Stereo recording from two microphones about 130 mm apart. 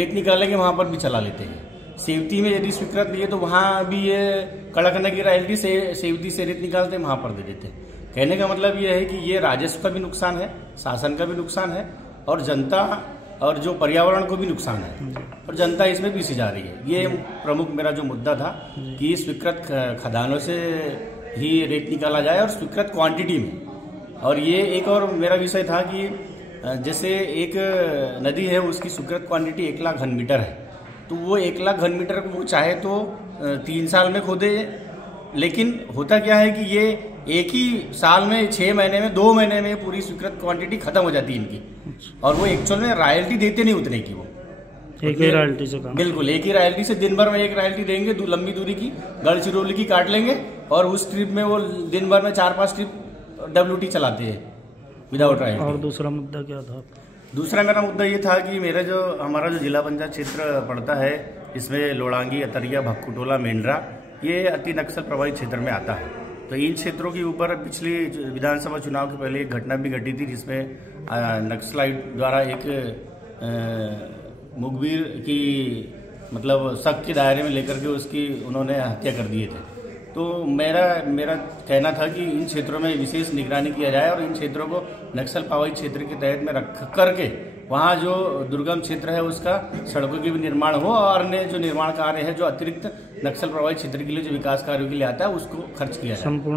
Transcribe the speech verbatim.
एक निकाल के वहाँ पर भी चला लेते हैं। सेवती में यदि स्वीकृत नहीं है तो वहाँ भी ये कड़कना की रायल्टी से सेवती से रेत निकालते हैं, वहाँ पर दे देते हैं। कहने का मतलब ये है कि ये राजस्व का भी नुकसान है, शासन का भी नुकसान है और जनता और जो पर्यावरण को भी नुकसान है और जनता इसमें पीसी जा रही है। ये प्रमुख मेरा जो मुद्दा था कि स्वीकृत खदानों से ही रेत निकाला जाए और स्वीकृत क्वांटिटी में। और ये एक और मेरा विषय था कि जैसे एक नदी है उसकी स्वीकृत क्वांटिटी एक लाख घन मीटर है, तो वो एक लाख घन मीटर को वो चाहे तो तीन साल में खोदे, लेकिन होता क्या है कि ये एक ही साल में छः महीने में दो महीने में पूरी स्वीकृत क्वांटिटी खत्म हो जाती है इनकी। और वो एक्चुअल में रॉयल्टी देते नहीं उतने की, वो एक ही रॉयल्टी से काम, बिल्कुल एक ही रॉयल्टी से दिन भर में एक रॉयल्टी देंगे, दू, लंबी दूरी की गढ़चिरौली की काट लेंगे और उस ट्रिप में वो दिन भर में चार पांच ट्रिप डब्ल्यूटी चलाते हैं विदाउट रॉयल्टी। और दूसरा मुद्दा क्या था? दूसरा मेरा मुद्दा ये था कि मेरा जो हमारा जो जिला पंचायत क्षेत्र पड़ता है इसमें लोड़ांगी, अतरिया, भक्कुटोला, मेंढरा ये अति नक्सल प्रभावित क्षेत्र में आता है। तो इन क्षेत्रों के ऊपर पिछली विधानसभा चुनाव के पहले एक घटना भी घटी थी जिसमें नक्सलाइट द्वारा एक मुखबिर की मतलब शक के दायरे में लेकर के उसकी उन्होंने हत्या कर दिए थे। तो मेरा मेरा कहना था कि इन क्षेत्रों में विशेष निगरानी किया जाए और इन क्षेत्रों को नक्सल प्रभावित क्षेत्र के तहत में रख करके वहाँ जो दुर्गम क्षेत्र है उसका सड़कों के भी निर्माण हो और अन्य जो निर्माण कार्य है जो अतिरिक्त नक्सल प्रभावित क्षेत्र के लिए जो विकास कार्यों के लिए आता है उसको खर्च किया जाए।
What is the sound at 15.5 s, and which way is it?
Mantra, 15° left (ahead or behind).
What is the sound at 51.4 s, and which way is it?
A man's voice, 15° left (ahead or behind).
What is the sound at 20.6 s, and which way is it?
A man's voice, 15° left (ahead or behind).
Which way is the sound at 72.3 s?
10° left (ahead or behind).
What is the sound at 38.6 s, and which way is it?
A man's voice, 55° left (ahead or behind).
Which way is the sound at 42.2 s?
10° left (ahead or behind).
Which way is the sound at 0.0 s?
15° left (ahead or behind).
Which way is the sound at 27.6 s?
15° left (ahead or behind).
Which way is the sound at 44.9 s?
10° left (ahead or behind).